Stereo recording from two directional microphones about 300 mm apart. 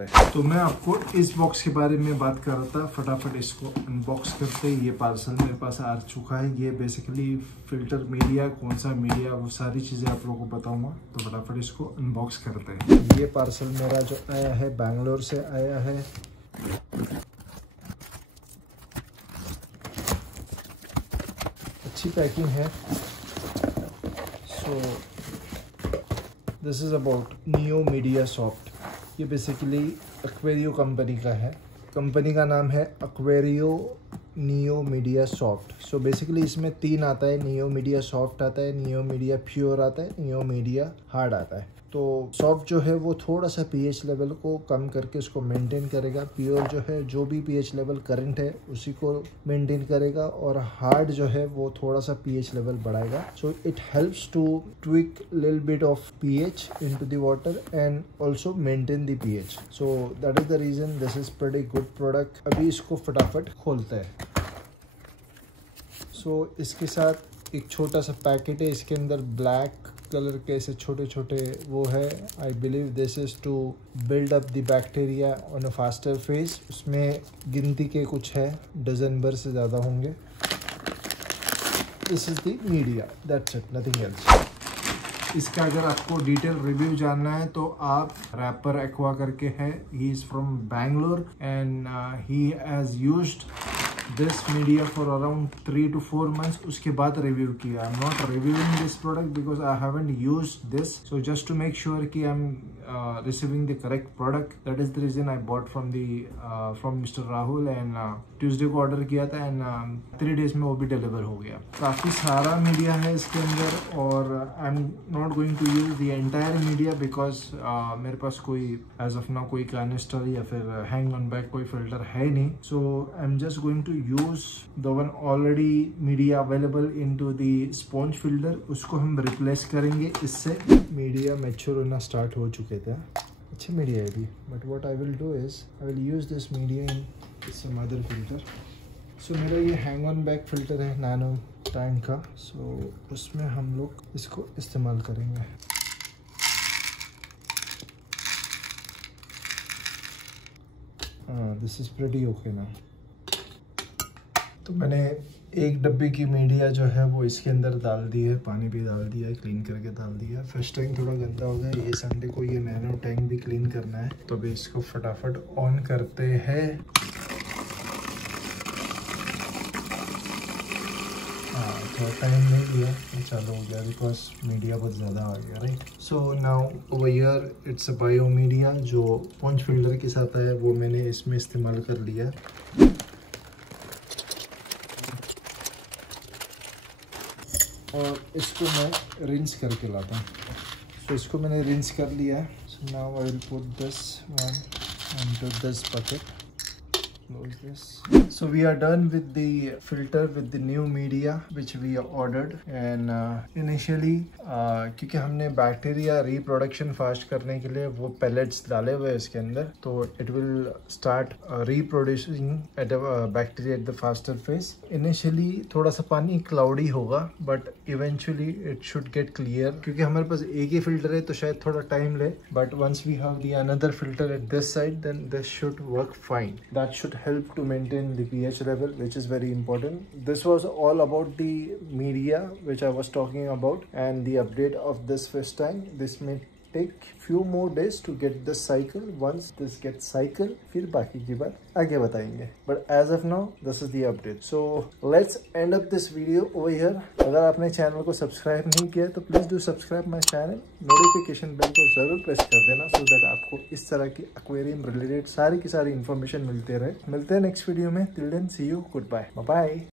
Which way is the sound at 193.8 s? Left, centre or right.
Centre.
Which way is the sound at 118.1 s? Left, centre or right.
Centre.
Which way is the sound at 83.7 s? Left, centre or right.
Centre.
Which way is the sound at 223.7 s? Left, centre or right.
Centre.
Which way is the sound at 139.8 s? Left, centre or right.
Right.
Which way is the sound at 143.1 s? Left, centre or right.
Right.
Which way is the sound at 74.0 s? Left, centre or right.
Centre.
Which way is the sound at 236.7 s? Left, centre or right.
Centre.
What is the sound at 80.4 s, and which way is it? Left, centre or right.
Crumpling, centre.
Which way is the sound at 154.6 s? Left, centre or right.
Centre.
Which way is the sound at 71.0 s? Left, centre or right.
Centre.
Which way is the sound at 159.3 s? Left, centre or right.
Centre.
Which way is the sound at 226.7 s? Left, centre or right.
Centre.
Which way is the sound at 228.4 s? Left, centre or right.
Centre.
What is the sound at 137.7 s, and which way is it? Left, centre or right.
Speech, right.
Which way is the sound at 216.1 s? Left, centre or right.
Centre.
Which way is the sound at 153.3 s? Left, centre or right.
Centre.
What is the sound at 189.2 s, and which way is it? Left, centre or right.
Speech, centre.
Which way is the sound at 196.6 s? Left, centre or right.
Centre.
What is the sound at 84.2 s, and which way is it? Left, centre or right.
Speech, centre.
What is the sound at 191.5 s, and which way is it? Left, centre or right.
Speech, centre.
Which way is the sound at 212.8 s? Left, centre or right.
Centre.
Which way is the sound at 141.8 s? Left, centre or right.
Centre.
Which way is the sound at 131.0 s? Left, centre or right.
Right.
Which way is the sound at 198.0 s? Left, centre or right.
Centre.